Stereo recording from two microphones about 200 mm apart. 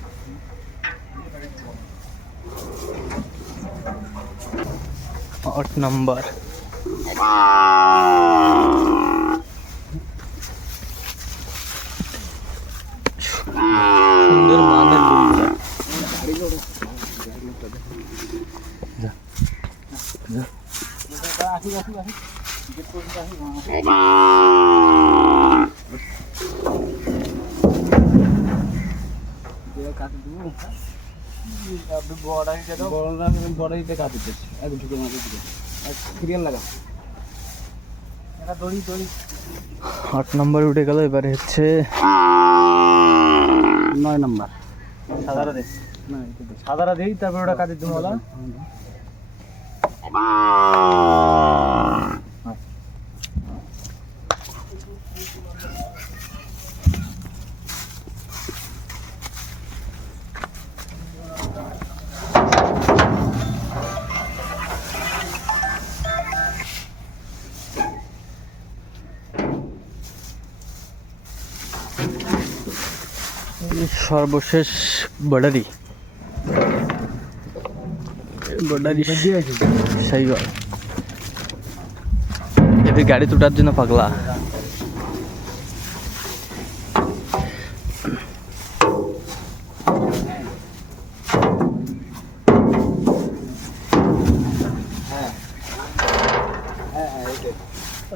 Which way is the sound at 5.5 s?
Centre (ahead or behind).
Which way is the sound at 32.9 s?
35° left (ahead or behind).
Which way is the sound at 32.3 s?
5° right (ahead or behind).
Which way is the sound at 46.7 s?
15° left (ahead or behind).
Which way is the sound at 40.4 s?
15° right (ahead or behind).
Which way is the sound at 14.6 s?
25° right (ahead or behind).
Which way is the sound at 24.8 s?
45° right (ahead or behind).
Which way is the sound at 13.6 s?
60° right (ahead or behind).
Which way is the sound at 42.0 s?
10° right (ahead or behind).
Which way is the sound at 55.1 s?
35° left (ahead or behind).